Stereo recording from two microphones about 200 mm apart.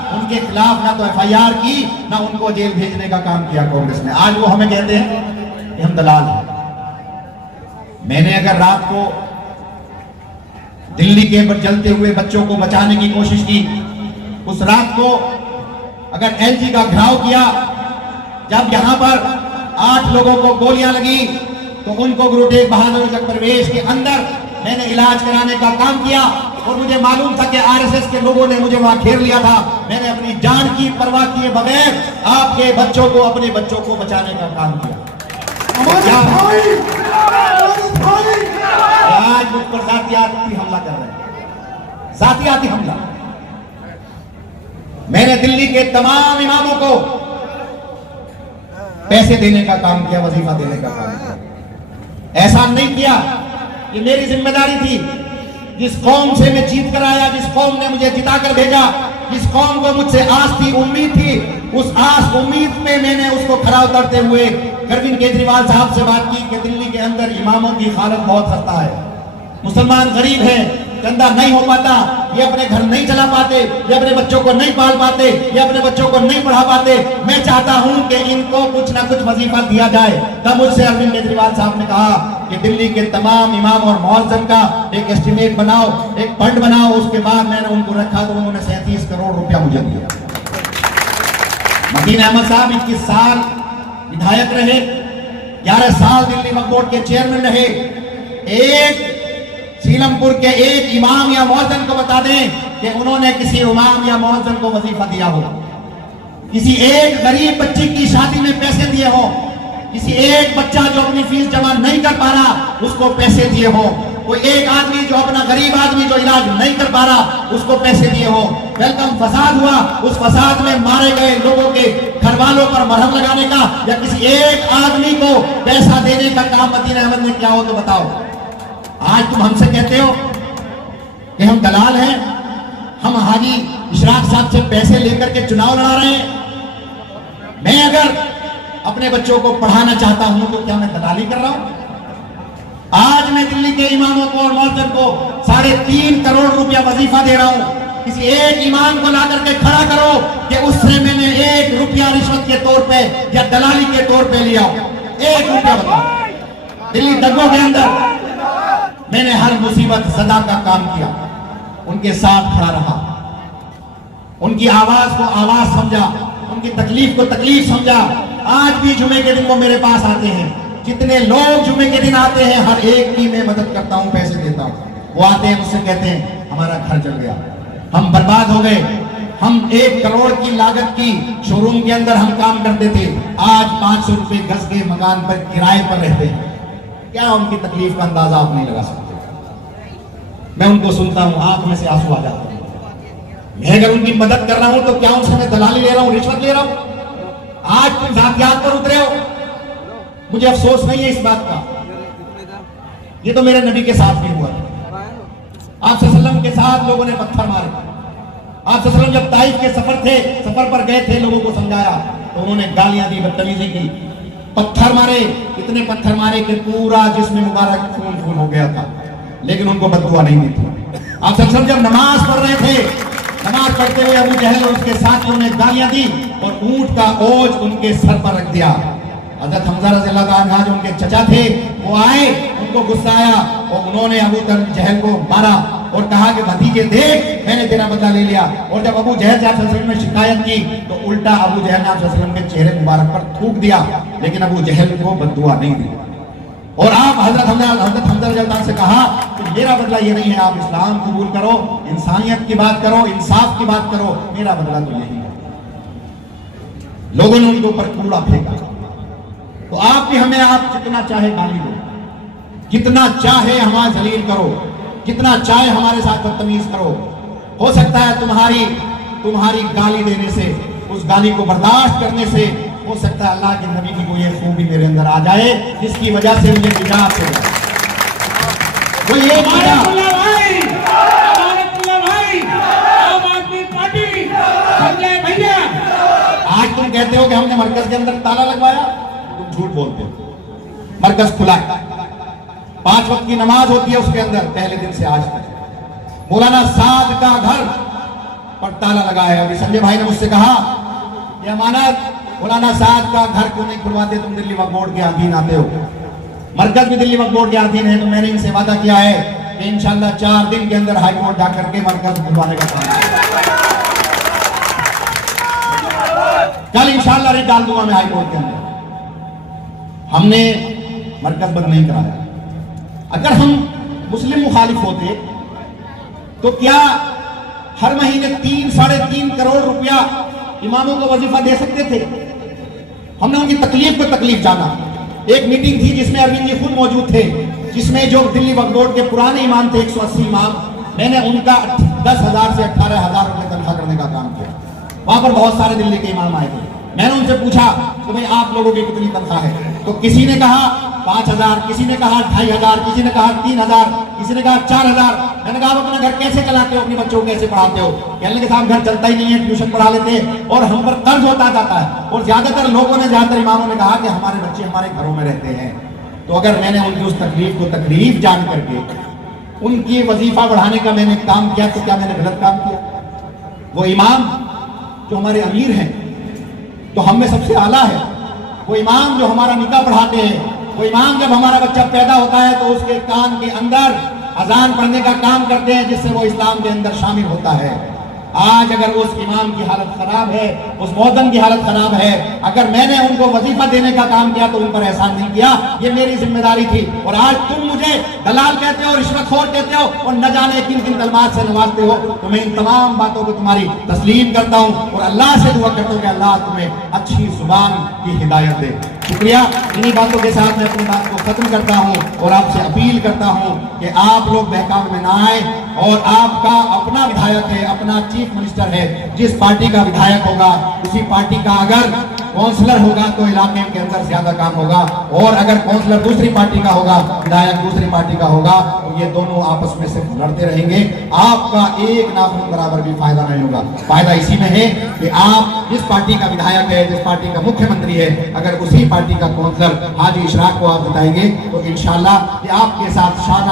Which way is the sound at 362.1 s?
30° right (ahead or behind).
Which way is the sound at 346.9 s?
30° right (ahead or behind).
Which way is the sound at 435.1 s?
30° right (ahead or behind).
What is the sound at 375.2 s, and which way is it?
A man's voice, 30° right (ahead or behind).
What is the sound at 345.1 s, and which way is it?
A man's voice, 30° right (ahead or behind).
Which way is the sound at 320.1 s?
35° right (ahead or behind).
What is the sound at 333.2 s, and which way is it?
A man's voice, 30° right (ahead or behind).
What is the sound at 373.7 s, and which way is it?
A man's voice, 30° right (ahead or behind).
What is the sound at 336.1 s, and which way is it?
A man's voice, 35° right (ahead or behind).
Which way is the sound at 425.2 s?
30° right (ahead or behind).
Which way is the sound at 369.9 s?
30° right (ahead or behind).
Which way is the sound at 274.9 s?
30° right (ahead or behind).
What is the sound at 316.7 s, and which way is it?
A man's voice, 30° right (ahead or behind).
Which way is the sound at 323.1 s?
30° right (ahead or behind).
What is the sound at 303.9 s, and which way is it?
A man's voice, 30° right (ahead or behind).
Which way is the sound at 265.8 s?
30° right (ahead or behind).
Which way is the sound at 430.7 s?
30° right (ahead or behind).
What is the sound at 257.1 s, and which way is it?
A man's voice, 30° right (ahead or behind).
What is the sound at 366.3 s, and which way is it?
A man's voice, 30° right (ahead or behind).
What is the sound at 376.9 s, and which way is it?
A man's voice, 30° right (ahead or behind).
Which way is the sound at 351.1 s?
30° right (ahead or behind).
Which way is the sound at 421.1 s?
30° right (ahead or behind).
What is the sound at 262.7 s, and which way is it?
A man's voice, 30° right (ahead or behind).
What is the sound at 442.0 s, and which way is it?
A man's voice, 30° right (ahead or behind).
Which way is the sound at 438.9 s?
30° right (ahead or behind).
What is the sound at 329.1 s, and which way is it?
A man's voice, 30° right (ahead or behind).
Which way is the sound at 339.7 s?
30° right (ahead or behind).